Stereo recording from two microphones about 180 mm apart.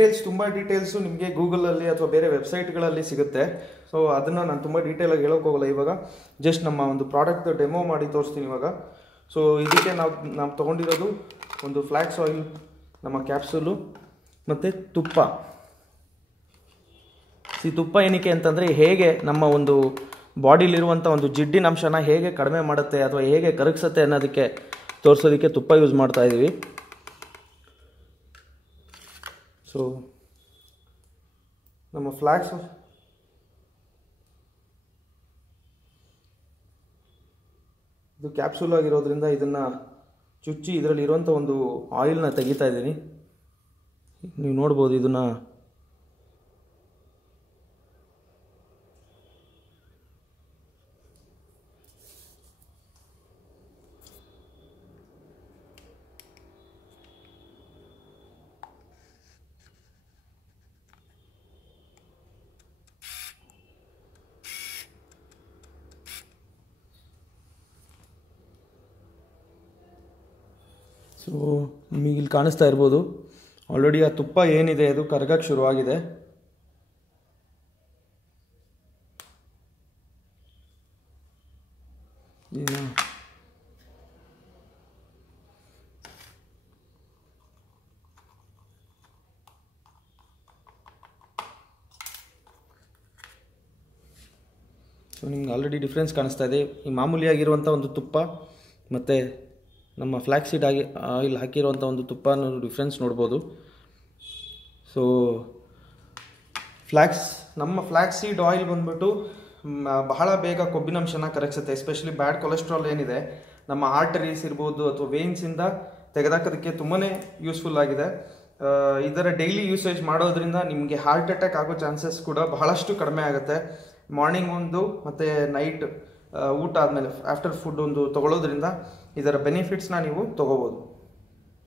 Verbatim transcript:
Details ತುಂಬ details ನಿಮಗೆ ಗೂಗಲಲ್ಲಿ ಅಥವಾ ಬೇರೆ ವೆಬ್ಸೈಟ್ಗಳಲ್ಲಿ ಸಿಗುತ್ತೆ. ಸೊ ಅದನ್ನು ನಾನು ತುಂಬ ಡೀಟೇಲಾಗಿ ಹೇಳೋಕೆ ಹೋಗಲ್ಲ. ಇವಾಗ ಜಸ್ಟ್ ನಮ್ಮ ಒಂದು ಪ್ರಾಡಕ್ಟ್ ಡೆಮೋ ಮಾಡಿ ತೋರಿಸ್ತೀನಿ ಇವಾಗ. ಸೊ ಇದಕ್ಕೆ ನಾವು ನಾವು ತೊಗೊಂಡಿರೋದು ಒಂದು ಫ್ಲ್ಯಾಕ್ಸ್ ಆಯಿಲ್, ನಮ್ಮ ಕ್ಯಾಪ್ಸೂಲು ಮತ್ತು ತುಪ್ಪ. ಈ ತುಪ್ಪ ಏನಕ್ಕೆ ಅಂತಂದರೆ ಹೇಗೆ ನಮ್ಮ ಒಂದು ಬಾಡಿಲಿರುವಂಥ ಒಂದು ಜಿಡ್ಡಿನ ಅಂಶನ ಹೇಗೆ ಕಡಿಮೆ ಮಾಡುತ್ತೆ ಅಥವಾ ಹೇಗೆ ಕರಗಿಸುತ್ತೆ ಅನ್ನೋದಕ್ಕೆ ತೋರಿಸೋದಕ್ಕೆ ತುಪ್ಪ ಯೂಸ್ ಮಾಡ್ತಾ ಇದ್ದೀವಿ. ಸೊ ನಮ್ಮ ಫ್ಲ್ಯಾಕ್ಸ್ ಇದು ಕ್ಯಾಪ್ಸೂಲ್ ಆಗಿರೋದ್ರಿಂದ ಇದನ್ನು ಚುಚ್ಚಿ ಇದರಲ್ಲಿ ಇರುವಂಥ ಒಂದು ಆಯಿಲ್ನ ತೆಗಿತಾ ಇದ್ದೀನಿ. ನೀವು ನೋಡ್ಬೋದು ಇದನ್ನು. ಸೊ ನಿಮಗೆ ಇಲ್ಲಿ ಕಾಣಿಸ್ತಾ ಇರ್ಬೋದು ಆಲ್ರೆಡಿ ಆ ತುಪ್ಪ ಏನಿದೆ ಅದು ಕರಗಕ್ಕೆ ಶುರುವಾಗಿದೆ. ಸೊ ನಿಮ್ಗೆ ಆಲ್ರೆಡಿ ಡಿಫ್ರೆನ್ಸ್ ಕಾಣಿಸ್ತಾ ಇದೆ. ಈ ಮಾಮೂಲಿಯಾಗಿರುವಂಥ ಒಂದು ತುಪ್ಪ ಮತ್ತು ನಮ್ಮ ಫ್ಲ್ಯಾಕ್ಸೀಡ್ ಆಗಿ ಆಯಿಲ್ ಹಾಕಿರುವಂಥ ಒಂದು ತುಪ್ಪ ಡಿಫ್ರೆನ್ಸ್ ನೋಡ್ಬೋದು. ಸೊ ಫ್ಲ್ಯಾಕ್ಸ್ ನಮ್ಮ ಫ್ಲ್ಯಾಕ್ಸೀಡ್ ಆಯಿಲ್ ಬಂದ್ಬಿಟ್ಟು ಬಹಳ ಬೇಗ ಕೊಬ್ಬಿನಂಶನ ಕರಗಿಸುತ್ತೆ. ಎಸ್ಪೆಷಲಿ ಬ್ಯಾಡ್ ಕೊಲೆಸ್ಟ್ರಾಲ್ ಏನಿದೆ ನಮ್ಮ ಆರ್ಟರೀಸ್ ಇರ್ಬೋದು ಅಥವಾ ವೇನ್ಸಿಂದ ತೆಗೆದಾಕೋದಕ್ಕೆ ತುಂಬಾ ಯೂಸ್ಫುಲ್ ಆಗಿದೆ. ಇದರ ಡೈಲಿ ಯೂಸೇಜ್ ಮಾಡೋದ್ರಿಂದ ನಿಮಗೆ ಹಾರ್ಟ್ ಅಟ್ಯಾಕ್ ಆಗೋ ಚಾನ್ಸಸ್ ಕೂಡ ಬಹಳಷ್ಟು ಕಡಿಮೆ ಆಗುತ್ತೆ. ಮಾರ್ನಿಂಗ್ ಒಂದು ಮತ್ತು ನೈಟ್ ಊಟ ಆದಮೇಲೆ ಆಫ್ಟರ್ ಫುಡ್ ಒಂದು ತೊಗೊಳ್ಳೋದ್ರಿಂದ ಇದರ ಬೆನಿಫಿಟ್ಸ್ನ ನೀವು ತೊಗೋಬೋದು.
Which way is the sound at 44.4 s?
Centre (ahead or behind).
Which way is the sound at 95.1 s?
5° left (ahead or behind).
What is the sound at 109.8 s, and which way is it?
Speech, centre (ahead or behind).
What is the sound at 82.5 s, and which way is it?
Typing, 10° left (ahead or behind).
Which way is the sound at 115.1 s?
5° right (ahead or behind).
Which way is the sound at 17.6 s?
10° right (ahead or behind).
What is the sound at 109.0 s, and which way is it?
Speech, 5° right (ahead or behind).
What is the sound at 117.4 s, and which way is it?
Speech, 5° right (ahead or behind).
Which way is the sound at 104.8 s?
5° left (ahead or behind).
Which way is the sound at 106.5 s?
Centre (ahead or behind).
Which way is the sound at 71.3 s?
20° left (ahead or behind).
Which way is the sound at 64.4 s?
70° left (ahead or behind).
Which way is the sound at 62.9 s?
70° left (ahead or behind).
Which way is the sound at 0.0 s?
20° right (ahead or behind).